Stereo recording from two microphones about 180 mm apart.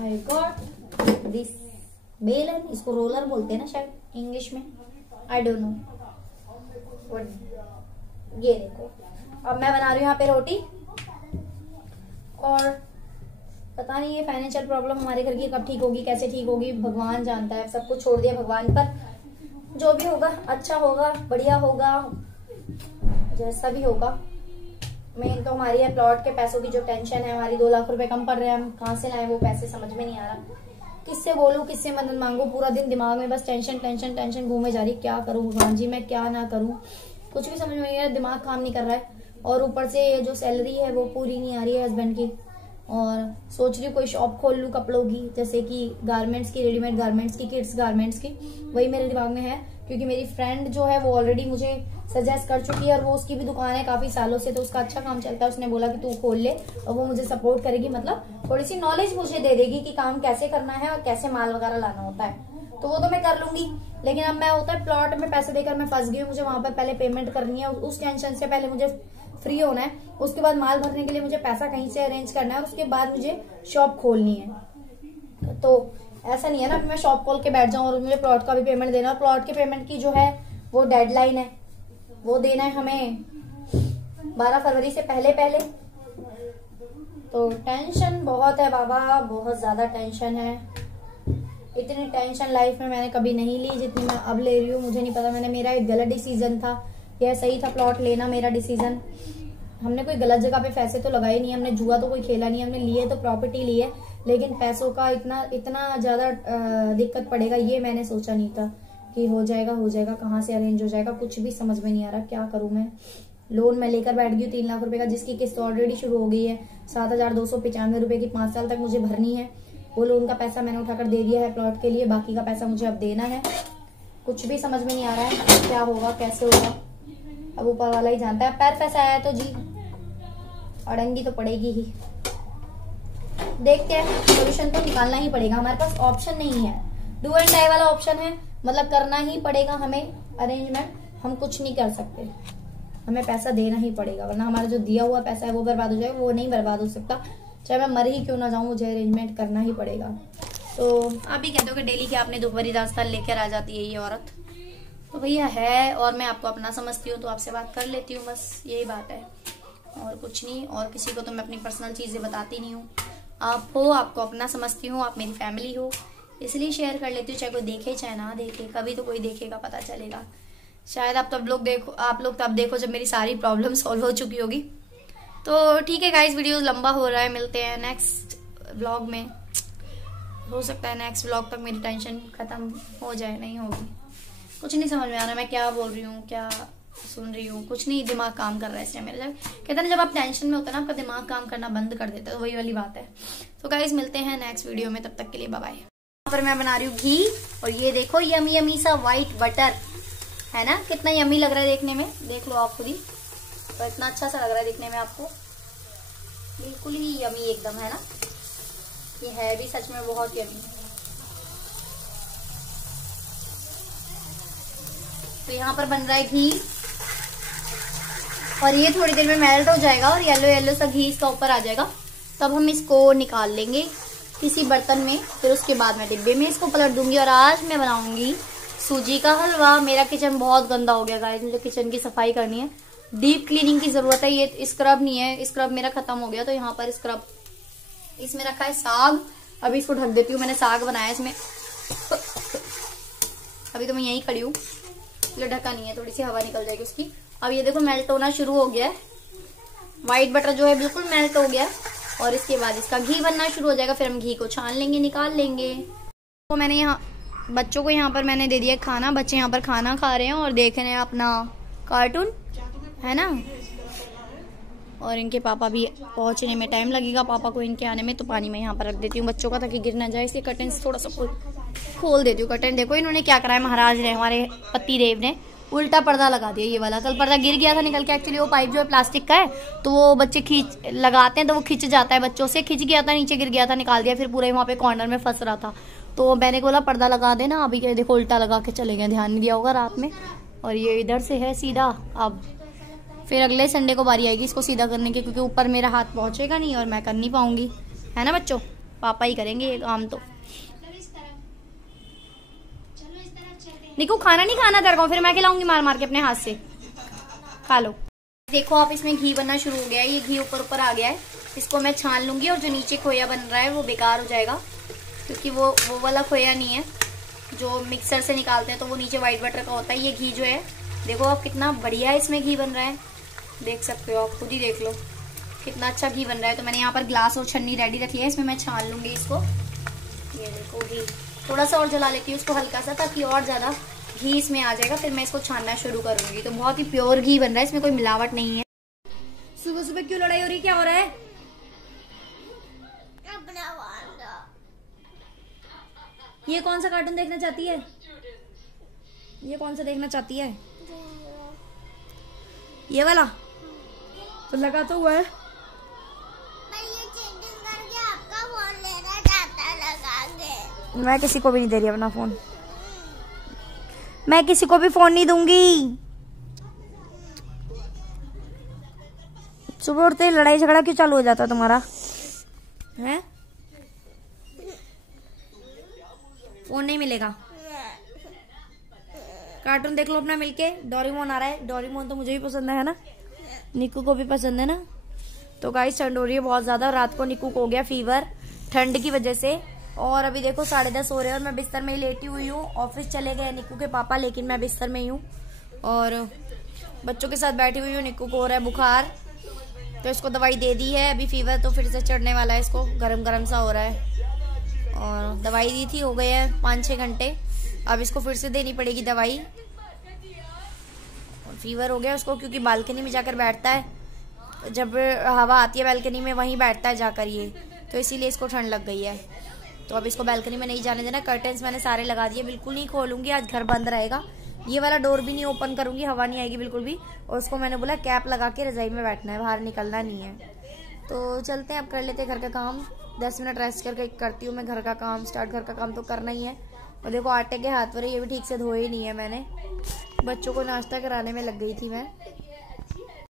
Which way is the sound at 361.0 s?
15° left (ahead or behind).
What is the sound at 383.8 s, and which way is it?
Speech, 40° right (ahead or behind).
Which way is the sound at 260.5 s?
20° left (ahead or behind).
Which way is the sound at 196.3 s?
15° left (ahead or behind).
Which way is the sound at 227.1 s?
Centre (ahead or behind).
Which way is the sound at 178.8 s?
5° right (ahead or behind).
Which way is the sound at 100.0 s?
10° right (ahead or behind).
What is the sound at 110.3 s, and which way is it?
A woman's voice, 20° right (ahead or behind).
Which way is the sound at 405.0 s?
25° right (ahead or behind).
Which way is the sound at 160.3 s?
5° right (ahead or behind).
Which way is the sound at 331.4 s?
10° left (ahead or behind).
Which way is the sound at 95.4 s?
15° right (ahead or behind).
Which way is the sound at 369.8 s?
20° left (ahead or behind).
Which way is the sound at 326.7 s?
10° left (ahead or behind).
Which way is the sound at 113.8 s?
20° right (ahead or behind).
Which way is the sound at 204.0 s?
20° left (ahead or behind).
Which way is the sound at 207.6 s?
20° left (ahead or behind).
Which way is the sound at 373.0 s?
45° right (ahead or behind).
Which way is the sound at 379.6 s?
60° right (ahead or behind).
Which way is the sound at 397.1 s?
15° right (ahead or behind).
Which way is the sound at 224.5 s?
15° right (ahead or behind).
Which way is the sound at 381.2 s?
Centre (ahead or behind).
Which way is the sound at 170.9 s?
5° right (ahead or behind).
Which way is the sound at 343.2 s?
5° right (ahead or behind).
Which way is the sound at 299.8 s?
5° right (ahead or behind).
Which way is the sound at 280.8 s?
Centre (ahead or behind).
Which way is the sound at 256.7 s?
15° left (ahead or behind).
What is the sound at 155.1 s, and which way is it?
A woman's voice, 5° right (ahead or behind).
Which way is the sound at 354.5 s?
70° right (ahead or behind).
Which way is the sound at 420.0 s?
20° right (ahead or behind).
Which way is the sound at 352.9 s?
70° right (ahead or behind).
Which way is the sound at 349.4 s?
45° right (ahead or behind).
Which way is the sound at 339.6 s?
45° right (ahead or behind).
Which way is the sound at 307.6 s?
10° left (ahead or behind).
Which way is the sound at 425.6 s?
5° right (ahead or behind).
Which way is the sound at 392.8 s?
30° right (ahead or behind).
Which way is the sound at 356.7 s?
5° right (ahead or behind).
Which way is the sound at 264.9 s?
25° left (ahead or behind).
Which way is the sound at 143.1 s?
10° right (ahead or behind).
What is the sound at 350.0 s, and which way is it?
A woman's voice, 45° right (ahead or behind).